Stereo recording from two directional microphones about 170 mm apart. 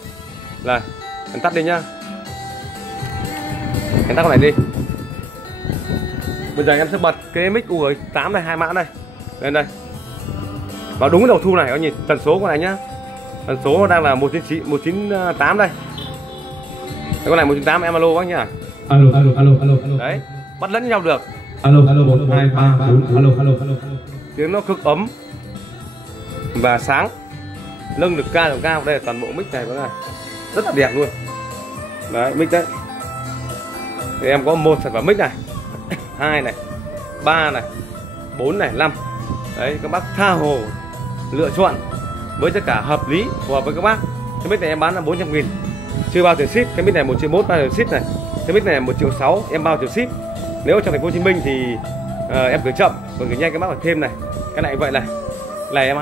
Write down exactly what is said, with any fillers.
Rồi, em tắt đi nhá. Em tắt con này đi. Bây giờ em sẽ bật cái mic U G tám này, hai mã đây. Lên đây. Vào đúng cái đầu thu này, các nhìn tần số của này nhá. Tần số đang là một chín tám đây. Cái con này một chín tám em alo bác nhá. Alo alo alo alo alo. Đấy, bắt lẫn nhau được. Alo alo một hai ba bốn alo alo alo. Tiếng nó cực ấm và sáng. Nâng được cao được cao. Đây là toàn bộ mic này các bạn. Rất là đẹp luôn. Đấy, mic đấy. Thì em có một sản phẩm mic này, hai này, ba này, bốn này, năm. Đấy, các bác tha hồ lựa chọn với tất cả hợp lý, phù hợp với các bác. Cái mic này em bán là bốn trăm nghìn, chưa bao tiền ship. Cái mic này một triệu mốt bao tiền ship này. Cái mic này là một triệu sáu em bao tiền ship. Nếu trong thành phố Hồ Chí Minh thì uh, em gửi chậm, còn gửi nhanh các bác phải thêm này. Cái này vậy này. Này em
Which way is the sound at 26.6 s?
15° right (ahead or behind).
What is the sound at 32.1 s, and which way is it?
Speech, 5° right (ahead or behind).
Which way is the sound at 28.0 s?
10° right (ahead or behind).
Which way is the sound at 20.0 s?
5° right (ahead or behind).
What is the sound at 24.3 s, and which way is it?
Speech, 15° right (ahead or behind).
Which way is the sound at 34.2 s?
5° right (ahead or behind).